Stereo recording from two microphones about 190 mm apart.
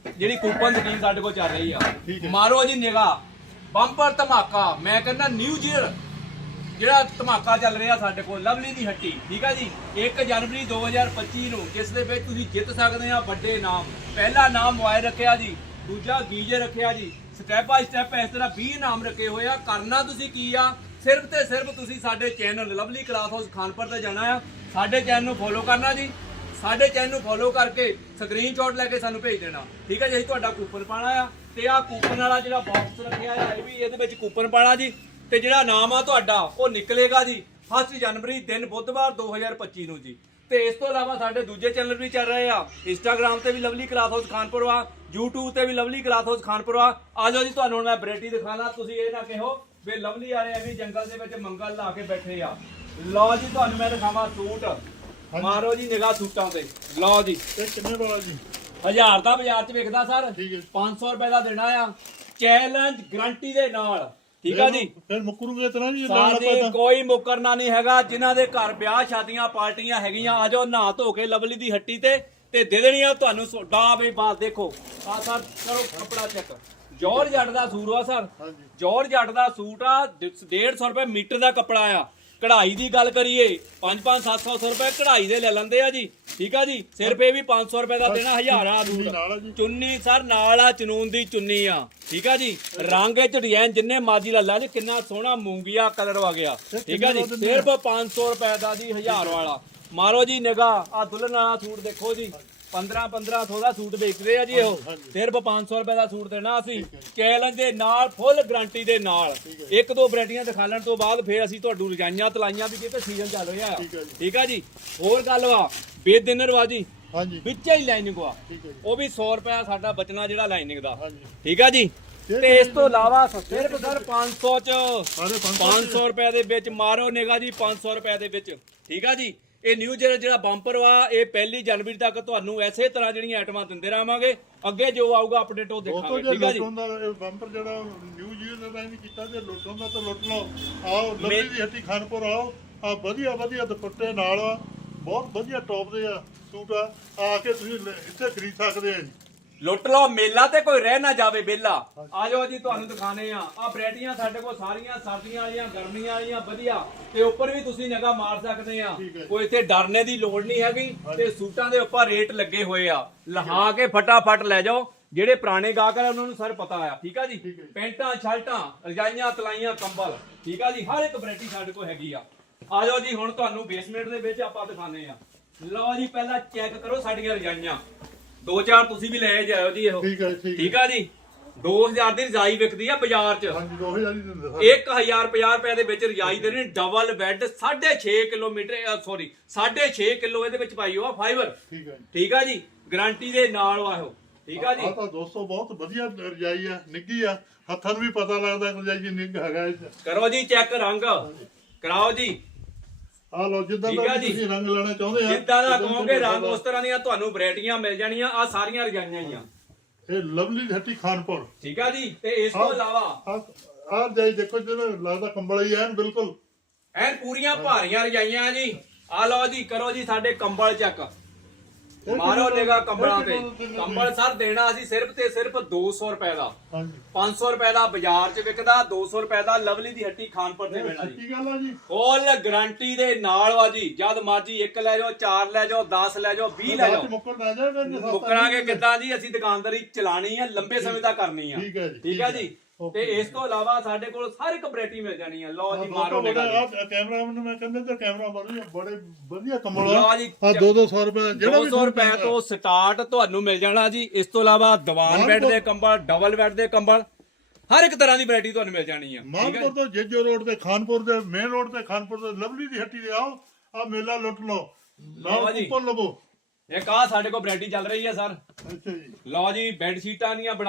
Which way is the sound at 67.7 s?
20° right (ahead or behind).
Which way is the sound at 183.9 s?
15° right (ahead or behind).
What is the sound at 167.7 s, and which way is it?
A man's voice, 10° right (ahead or behind).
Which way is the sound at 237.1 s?
35° right (ahead or behind).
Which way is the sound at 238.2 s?
5° right (ahead or behind).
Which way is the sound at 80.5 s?
30° right (ahead or behind).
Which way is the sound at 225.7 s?
20° right (ahead or behind).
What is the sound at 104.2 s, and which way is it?
A man's voice, 45° right (ahead or behind).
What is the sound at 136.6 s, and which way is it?
A man's voice, 20° right (ahead or behind).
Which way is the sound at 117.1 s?
25° right (ahead or behind).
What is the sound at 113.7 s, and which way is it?
Speech, 25° right (ahead or behind).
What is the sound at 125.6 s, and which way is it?
A man's voice, 45° right (ahead or behind).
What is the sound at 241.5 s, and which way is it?
Speech, 35° right (ahead or behind).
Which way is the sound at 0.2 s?
10° right (ahead or behind).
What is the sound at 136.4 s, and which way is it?
Speech, 35° right (ahead or behind).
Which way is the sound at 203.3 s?
10° right (ahead or behind).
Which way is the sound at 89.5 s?
45° right (ahead or behind).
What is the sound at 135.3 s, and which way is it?
Speech, 40° right (ahead or behind).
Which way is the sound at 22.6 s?
15° left (ahead or behind).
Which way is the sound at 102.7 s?
10° right (ahead or behind).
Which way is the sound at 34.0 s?
45° right (ahead or behind).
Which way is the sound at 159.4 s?
35° right (ahead or behind).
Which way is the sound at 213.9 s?
15° right (ahead or behind).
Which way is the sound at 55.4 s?
25° right (ahead or behind).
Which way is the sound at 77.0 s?
20° right (ahead or behind).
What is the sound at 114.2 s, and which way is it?
A man's voice, 45° right (ahead or behind).